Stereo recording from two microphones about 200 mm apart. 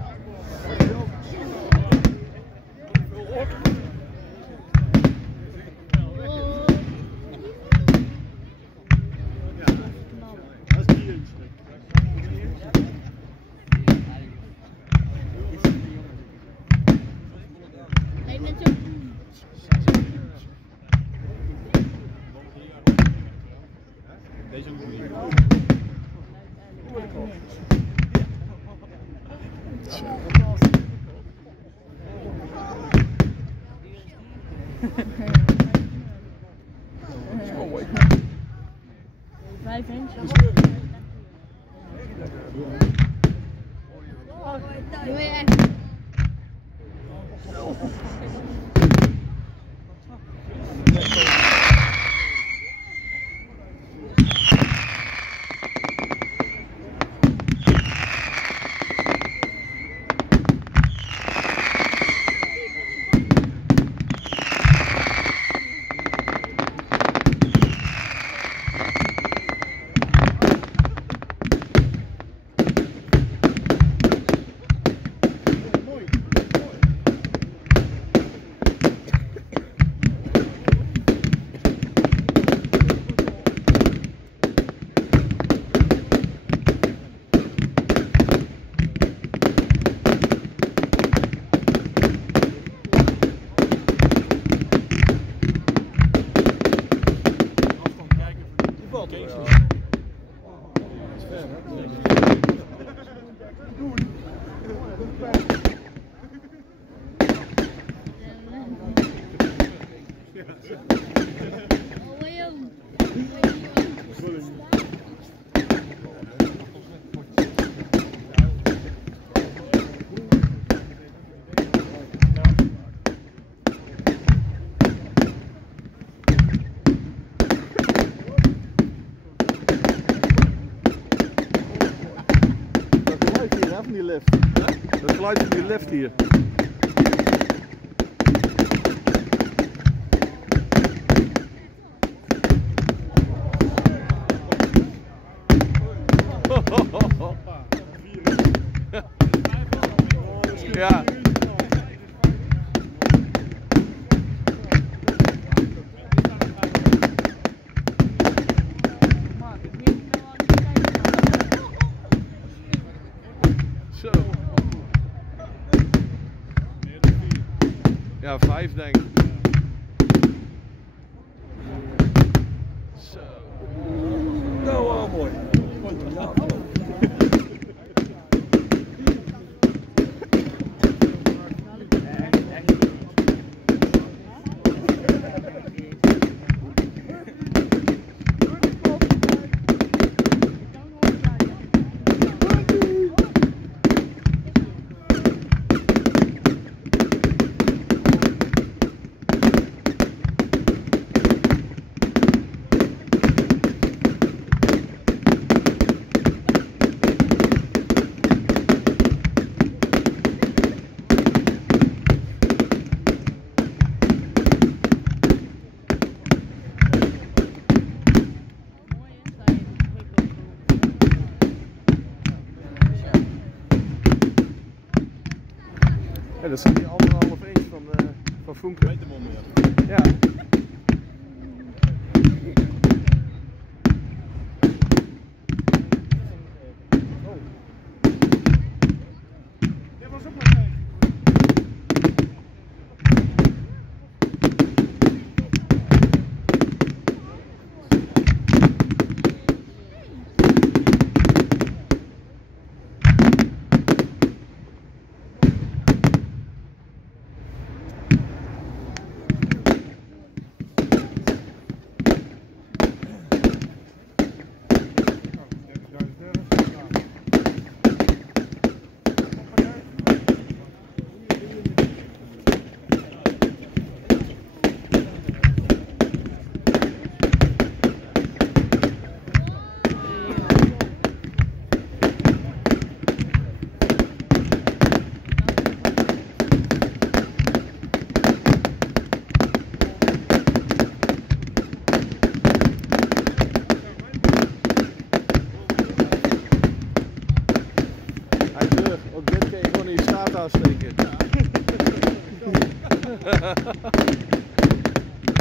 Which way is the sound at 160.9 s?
5° left (ahead or behind).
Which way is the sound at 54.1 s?
10° left (ahead or behind).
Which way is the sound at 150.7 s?
5° right (ahead or behind).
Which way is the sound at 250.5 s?
Centre (ahead or behind).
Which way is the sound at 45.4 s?
5° right (ahead or behind).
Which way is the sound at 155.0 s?
Centre (ahead or behind).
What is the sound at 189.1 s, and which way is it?
Fireworks, 5° left (ahead or behind).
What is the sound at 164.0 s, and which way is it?
Basketball bounce, 5° right (ahead or behind).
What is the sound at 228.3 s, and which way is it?
Basketball bounce, 10° right (ahead or behind).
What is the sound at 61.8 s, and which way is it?
Fireworks, 5° right (ahead or behind).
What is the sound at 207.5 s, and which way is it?
Fireworks, 5° left (ahead or behind).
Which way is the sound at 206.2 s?
10° left (ahead or behind).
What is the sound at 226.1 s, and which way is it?
Basketball bounce, 15° right (ahead or behind).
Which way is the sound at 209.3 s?
Centre (ahead or behind).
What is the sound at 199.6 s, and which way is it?
Fireworks, 5° right (ahead or behind).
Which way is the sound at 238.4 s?
Centre (ahead or behind).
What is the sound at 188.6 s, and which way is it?
Tap, 5° right (ahead or behind).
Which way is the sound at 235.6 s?
5° left (ahead or behind).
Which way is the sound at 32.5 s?
20° left (ahead or behind).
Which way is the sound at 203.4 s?
Centre (ahead or behind).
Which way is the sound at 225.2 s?
5° left (ahead or behind).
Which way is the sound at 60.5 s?
Centre (ahead or behind).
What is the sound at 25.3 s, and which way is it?
Fireworks, centre (ahead or behind).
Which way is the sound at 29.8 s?
5° right (ahead or behind).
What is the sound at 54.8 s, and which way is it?
Fireworks, 5° right (ahead or behind).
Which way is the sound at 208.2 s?
Centre (ahead or behind).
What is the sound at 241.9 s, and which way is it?
Fireworks, centre (ahead or behind).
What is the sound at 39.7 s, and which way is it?
Speech, centre (ahead or behind).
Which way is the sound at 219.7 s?
5° left (ahead or behind).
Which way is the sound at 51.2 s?
Centre (ahead or behind).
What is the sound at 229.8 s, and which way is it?
Speech, 10° right (ahead or behind).